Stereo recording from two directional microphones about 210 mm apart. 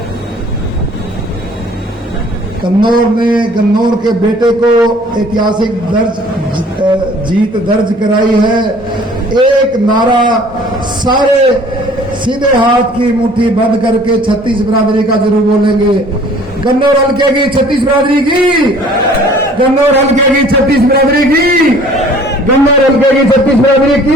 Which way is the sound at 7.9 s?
20° right (ahead or behind).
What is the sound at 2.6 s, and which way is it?
A man's voice, 20° right (ahead or behind).